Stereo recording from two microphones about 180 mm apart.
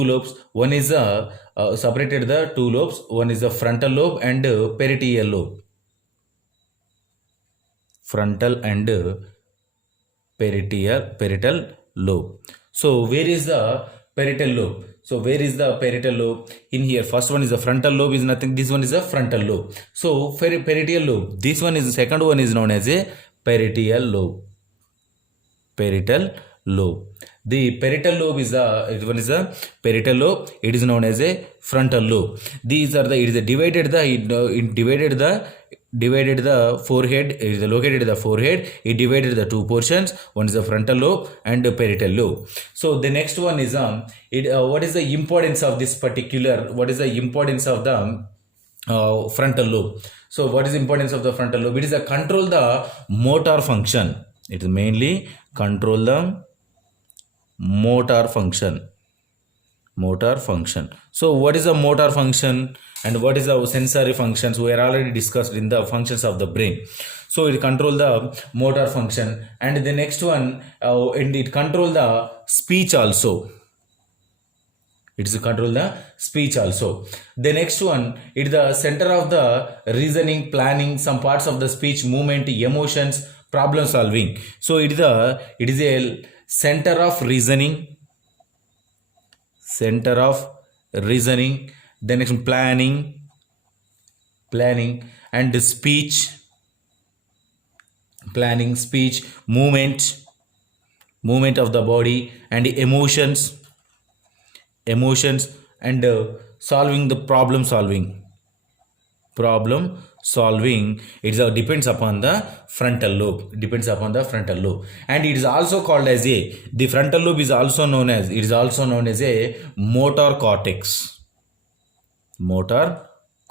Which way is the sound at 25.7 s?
60° right (ahead or behind).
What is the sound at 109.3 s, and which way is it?
Speech, 55° right (ahead or behind).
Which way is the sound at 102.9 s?
55° right (ahead or behind).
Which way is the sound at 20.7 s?
55° right (ahead or behind).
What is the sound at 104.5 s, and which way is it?
Speech, 60° right (ahead or behind).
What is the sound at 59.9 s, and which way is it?
Speech, 50° right (ahead or behind).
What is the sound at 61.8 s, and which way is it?
Speech, 55° right (ahead or behind).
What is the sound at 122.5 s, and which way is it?
Speech, 50° right (ahead or behind).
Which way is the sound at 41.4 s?
55° right (ahead or behind).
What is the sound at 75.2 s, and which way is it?
Speech, 60° right (ahead or behind).